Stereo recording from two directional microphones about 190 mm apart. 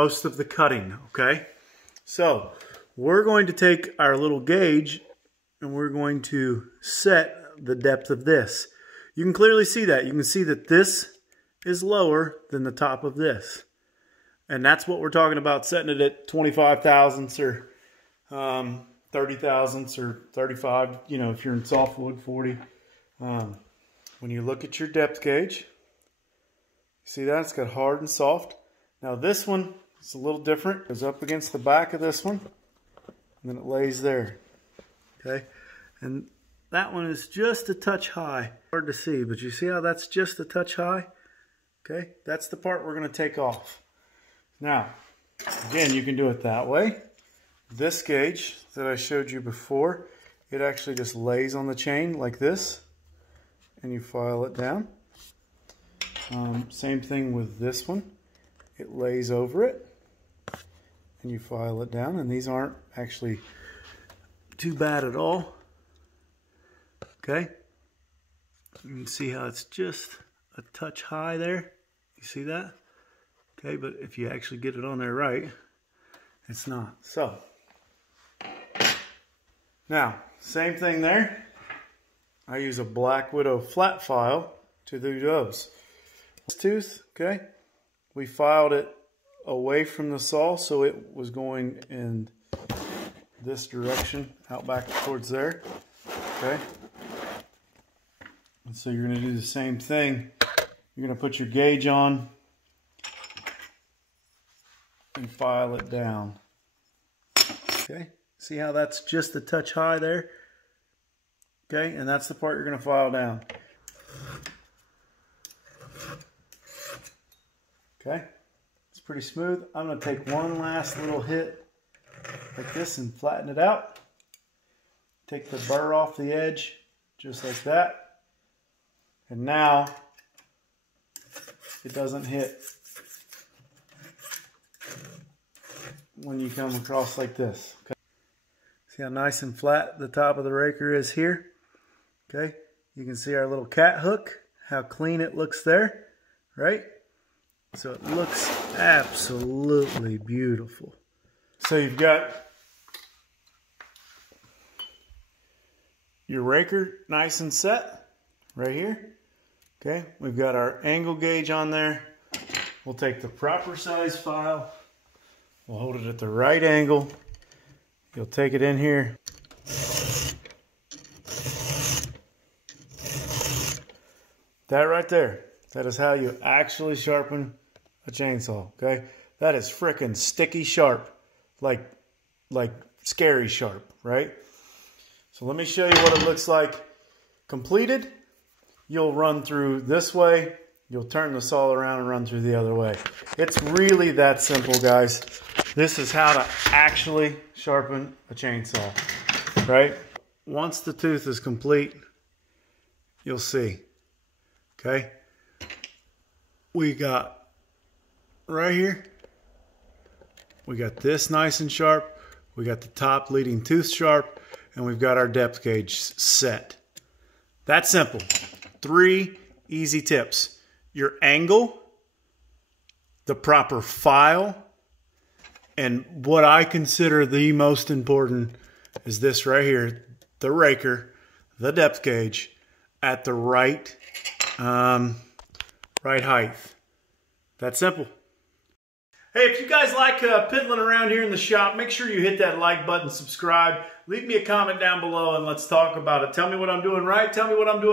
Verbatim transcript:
most of the cutting, okay? So we're going to take our little gauge and we're going to set the depth of this. You can clearly see that. You can see that this is lower than the top of this. And that's what we're talking about, setting it at twenty-five thousandths or um, thirty thousandths or thirty-five, you know, if you're in softwood, forty. Um, when you look at your depth gauge, see that? It's got hard and soft. Now this one is a little different. It goes up against the back of this one, and then it lays there. Okay? And that one is just a touch high. Hard to see, but you see how that's just a touch high? Okay? That's the part we're going to take off. Now, again, you can do it that way. This gauge that I showed you before, it actually just lays on the chain like this, and you file it down. Um, same thing with this one. It lays over it, and you file it down, and these aren't actually too bad at all. Okay? You can see how it's just a touch high there. You see that? Okay, but if you actually get it on there right, it's not. So, now, same thing there. I use a Black Widow flat file to do those. This tooth, okay, we filed it away from the saw, so it was going in this direction, out back towards there, okay? And so you're going to do the same thing. You're going to put your gauge on and file it down. Okay, see how that's just a touch high there? Okay, and that's the part you're going to file down. Okay, it's pretty smooth. I'm going to take one last little hit like this and flatten it out. Take the burr off the edge, just like that. And now, it doesn't hit when you come across like this. Okay. See how nice and flat the top of the raker is here? Okay, you can see our little cat hook, how clean it looks there, right? So it looks absolutely beautiful. So you've got your raker nice and set right here. Okay, we've got our angle gauge on there. We'll take the proper size file. We'll hold it at the right angle. You'll take it in here. That right there, that is how you actually sharpen a chainsaw, okay? That is frickin' sticky sharp, like, like scary sharp, right? So let me show you what it looks like completed. You'll run through this way. You'll turn the saw around and run through the other way. It's really that simple, guys. This is how to actually sharpen a chainsaw, right? Once the tooth is complete, you'll see, okay? We got right here, we got this nice and sharp. We got the top leading tooth sharp, and we've got our depth gauge set. That's simple. Three easy tips. Your angle, the proper file, and what I consider the most important is this right here, the raker, the depth gauge at the right, um, right height. That's simple. Hey, if you guys like uh, piddling around here in the shop, make sure you hit that like button, subscribe, leave me a comment down below, and let's talk about it. Tell me what I'm doing right, tell me what I'm doing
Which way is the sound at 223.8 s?
5° left (ahead or behind).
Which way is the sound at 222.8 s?
5° left (ahead or behind).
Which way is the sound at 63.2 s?
5° left (ahead or behind).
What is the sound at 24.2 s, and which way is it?
Speech, 10° left (ahead or behind).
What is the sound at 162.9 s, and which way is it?
Speech, 25° right (ahead or behind).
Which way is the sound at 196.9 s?
45° left (ahead or behind).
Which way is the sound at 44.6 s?
30° left (ahead or behind).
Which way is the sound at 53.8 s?
10° left (ahead or behind).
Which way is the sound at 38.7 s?
10° left (ahead or behind).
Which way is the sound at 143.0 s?
15° left (ahead or behind).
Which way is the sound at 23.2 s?
45° left (ahead or behind).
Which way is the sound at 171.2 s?
35° left (ahead or behind).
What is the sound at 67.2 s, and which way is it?
Speech, centre (ahead or behind).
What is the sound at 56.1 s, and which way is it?
Cutlery, 45° left (ahead or behind).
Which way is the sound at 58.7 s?
10° left (ahead or behind).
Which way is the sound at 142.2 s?
15° left (ahead or behind).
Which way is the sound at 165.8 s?
35° right (ahead or behind).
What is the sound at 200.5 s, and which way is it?
A man's voice, 5° left (ahead or behind).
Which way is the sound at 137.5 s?
40° left (ahead or behind).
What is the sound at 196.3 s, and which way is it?
Speech, 25° left (ahead or behind).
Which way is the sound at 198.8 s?
40° left (ahead or behind).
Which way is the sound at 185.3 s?
30° right (ahead or behind).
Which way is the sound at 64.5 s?
10° left (ahead or behind).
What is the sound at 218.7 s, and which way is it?
Speech, centre (ahead or behind).